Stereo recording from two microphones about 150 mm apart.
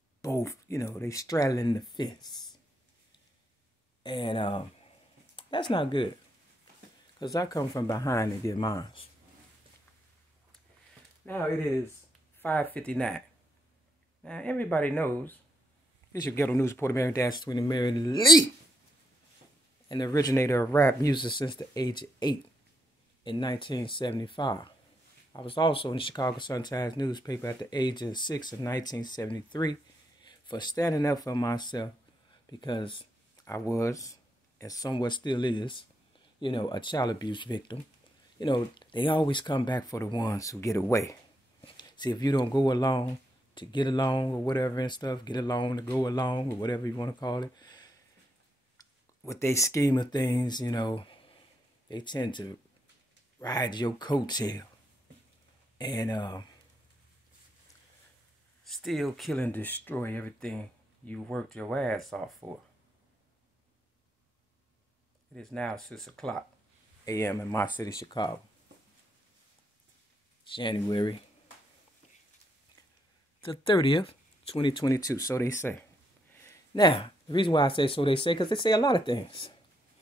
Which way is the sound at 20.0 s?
25° left (ahead or behind).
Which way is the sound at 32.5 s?
30° left (ahead or behind).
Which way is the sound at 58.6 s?
Centre (ahead or behind).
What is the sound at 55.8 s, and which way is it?
Speech, 25° left (ahead or behind).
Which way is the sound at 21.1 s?
30° left (ahead or behind).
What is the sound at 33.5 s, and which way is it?
Speech, 20° left (ahead or behind).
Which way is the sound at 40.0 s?
25° left (ahead or behind).